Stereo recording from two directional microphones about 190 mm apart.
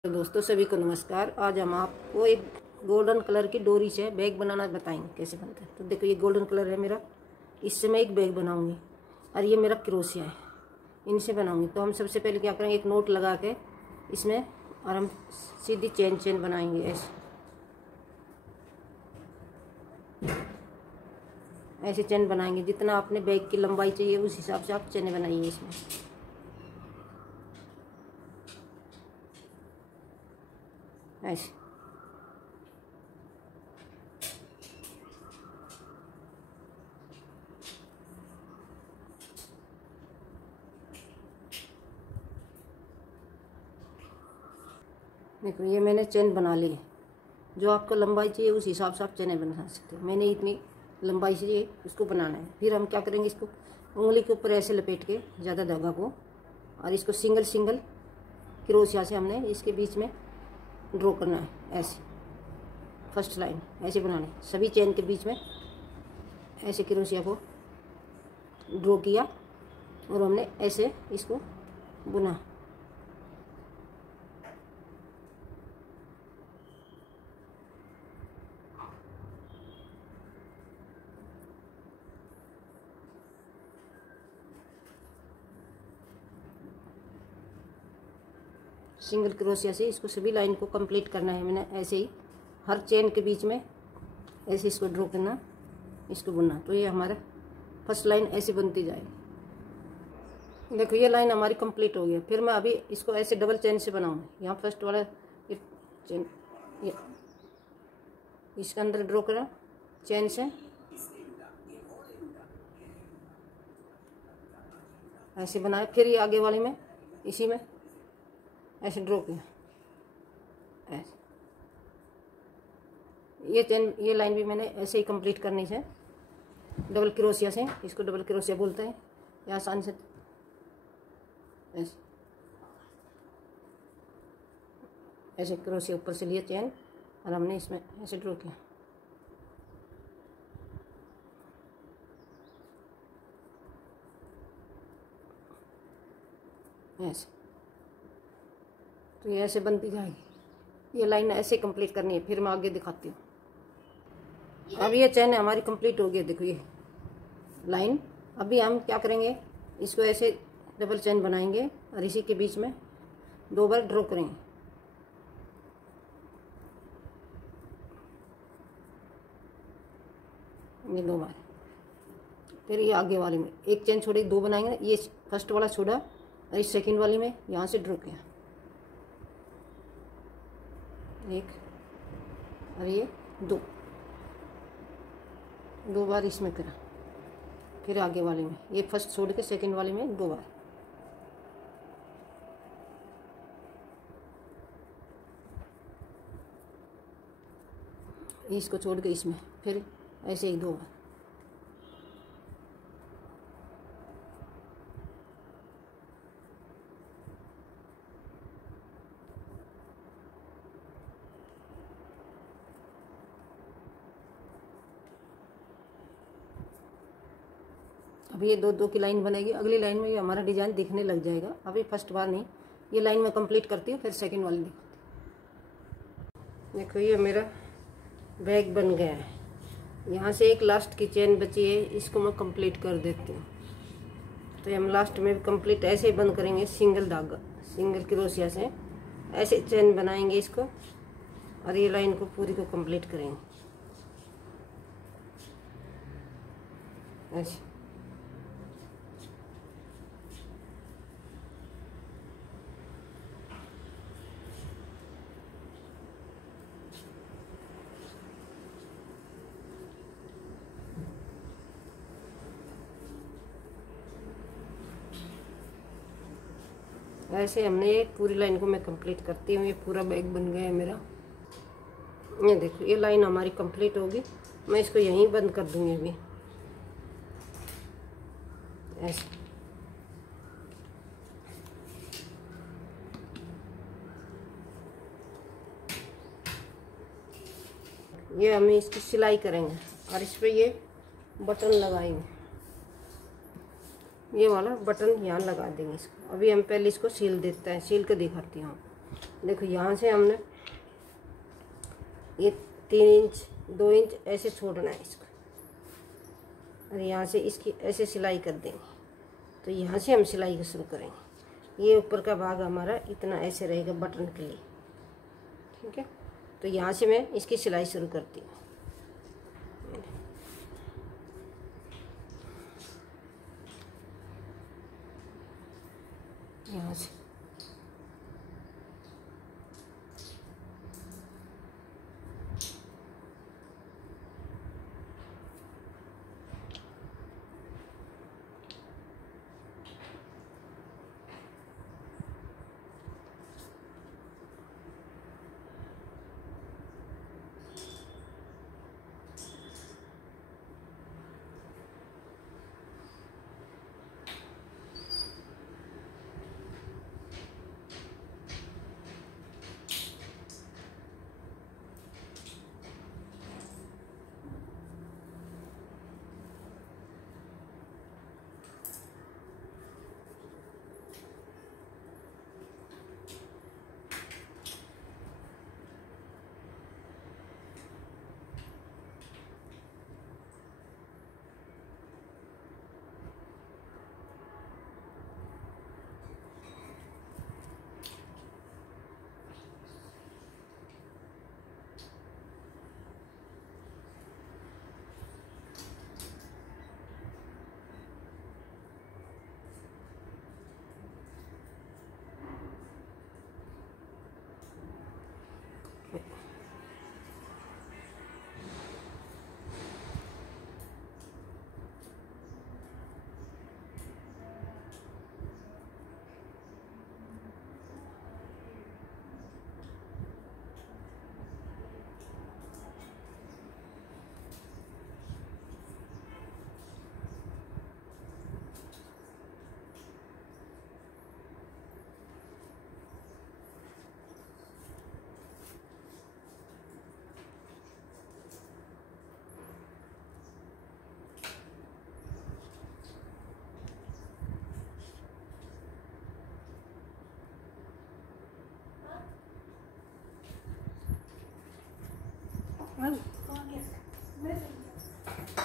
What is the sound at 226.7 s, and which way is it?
A woman's voice, 5° right (ahead or behind).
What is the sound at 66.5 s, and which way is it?
A woman's voice, 20° right (ahead or behind).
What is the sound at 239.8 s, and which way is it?
A woman's voice, 10° right (ahead or behind).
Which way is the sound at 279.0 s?
10° right (ahead or behind).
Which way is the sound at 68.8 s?
20° right (ahead or behind).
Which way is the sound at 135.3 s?
15° right (ahead or behind).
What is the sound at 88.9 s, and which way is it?
A woman's voice, 20° right (ahead or behind).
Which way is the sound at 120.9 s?
15° right (ahead or behind).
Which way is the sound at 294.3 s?
5° right (ahead or behind).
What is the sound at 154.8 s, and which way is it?
A woman's voice, 15° right (ahead or behind).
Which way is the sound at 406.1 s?
10° right (ahead or behind).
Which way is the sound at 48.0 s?
20° right (ahead or behind).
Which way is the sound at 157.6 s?
20° right (ahead or behind).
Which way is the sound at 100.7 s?
15° right (ahead or behind).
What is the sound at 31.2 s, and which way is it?
Speech, 15° right (ahead or behind).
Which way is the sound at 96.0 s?
20° right (ahead or behind).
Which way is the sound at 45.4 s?
15° right (ahead or behind).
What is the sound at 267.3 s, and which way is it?
A woman's voice, 5° right (ahead or behind).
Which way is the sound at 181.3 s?
20° right (ahead or behind).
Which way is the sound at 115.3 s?
15° right (ahead or behind).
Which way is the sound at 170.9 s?
15° right (ahead or behind).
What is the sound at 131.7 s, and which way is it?
Speech, 20° right (ahead or behind).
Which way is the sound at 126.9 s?
15° right (ahead or behind).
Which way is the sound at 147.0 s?
20° right (ahead or behind).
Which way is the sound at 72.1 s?
15° right (ahead or behind).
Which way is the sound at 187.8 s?
20° right (ahead or behind).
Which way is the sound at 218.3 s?
20° right (ahead or behind).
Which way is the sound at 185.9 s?
20° right (ahead or behind).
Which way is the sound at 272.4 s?
5° right (ahead or behind).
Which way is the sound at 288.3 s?
5° right (ahead or behind).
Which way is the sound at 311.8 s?
10° right (ahead or behind).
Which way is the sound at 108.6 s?
20° right (ahead or behind).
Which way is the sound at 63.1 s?
20° right (ahead or behind).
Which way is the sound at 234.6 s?
10° right (ahead or behind).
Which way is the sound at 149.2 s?
20° right (ahead or behind).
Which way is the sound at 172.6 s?
20° right (ahead or behind).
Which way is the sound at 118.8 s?
15° right (ahead or behind).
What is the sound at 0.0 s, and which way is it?
Speech, 10° right (ahead or behind).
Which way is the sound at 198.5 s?
20° right (ahead or behind).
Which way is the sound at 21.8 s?
15° right (ahead or behind).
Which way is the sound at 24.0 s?
15° right (ahead or behind).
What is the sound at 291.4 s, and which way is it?
Speech, 20° right (ahead or behind).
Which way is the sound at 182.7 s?
20° right (ahead or behind).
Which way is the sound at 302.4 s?
10° right (ahead or behind).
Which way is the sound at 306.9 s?
10° right (ahead or behind).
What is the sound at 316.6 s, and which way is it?
A woman's voice, centre (ahead or behind).